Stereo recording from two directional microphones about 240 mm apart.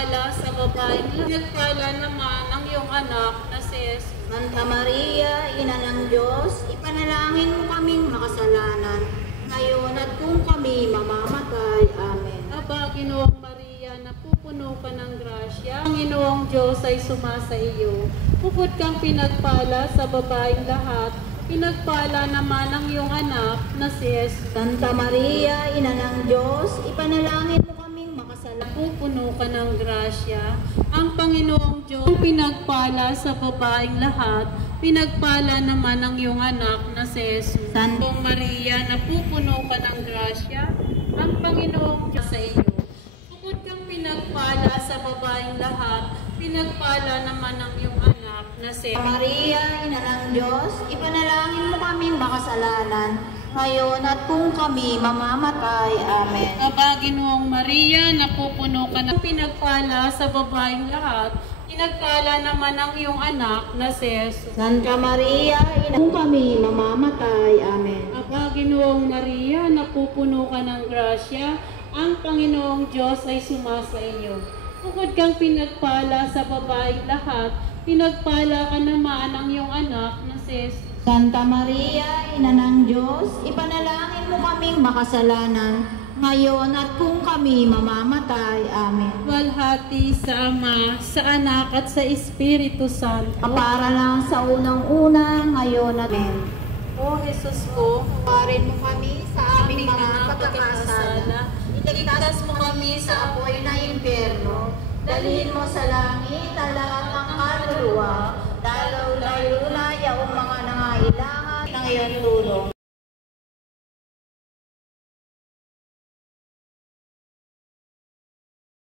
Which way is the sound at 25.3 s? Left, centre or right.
Centre.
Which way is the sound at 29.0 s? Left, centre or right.
Right.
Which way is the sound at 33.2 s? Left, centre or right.
Right.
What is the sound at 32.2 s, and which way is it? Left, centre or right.
A woman's voice, right.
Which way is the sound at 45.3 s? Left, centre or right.
Right.